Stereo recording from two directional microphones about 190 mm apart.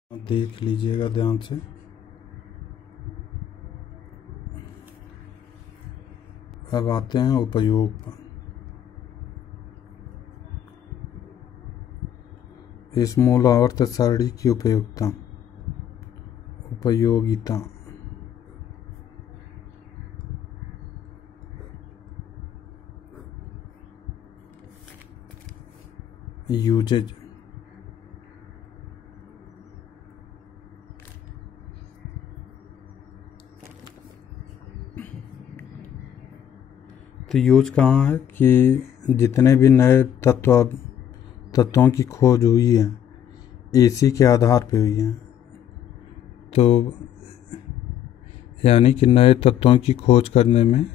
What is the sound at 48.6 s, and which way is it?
Speech, 35° left (ahead or behind).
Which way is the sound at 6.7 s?
20° left (ahead or behind).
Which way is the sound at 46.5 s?
30° left (ahead or behind).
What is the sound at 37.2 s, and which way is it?
Speech, centre (ahead or behind).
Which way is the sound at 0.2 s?
25° left (ahead or behind).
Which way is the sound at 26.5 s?
20° left (ahead or behind).